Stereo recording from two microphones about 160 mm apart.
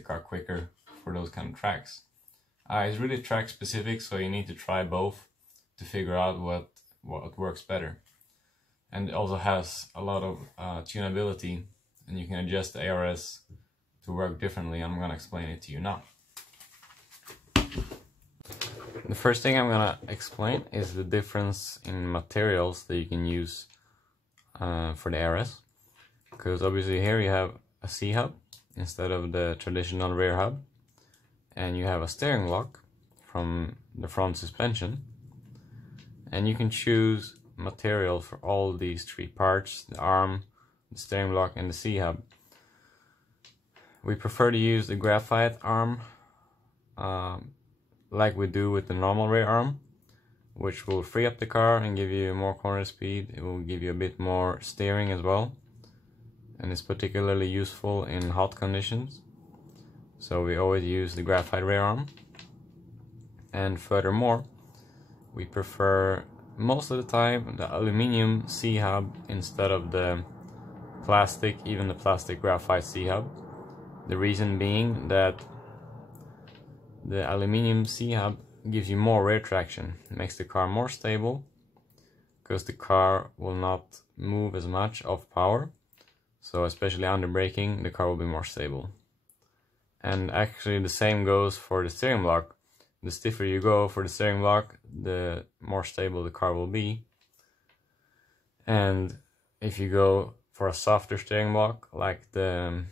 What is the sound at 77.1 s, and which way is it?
Speech, 15° left (ahead or behind).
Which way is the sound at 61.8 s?
20° left (ahead or behind).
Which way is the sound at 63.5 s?
15° left (ahead or behind).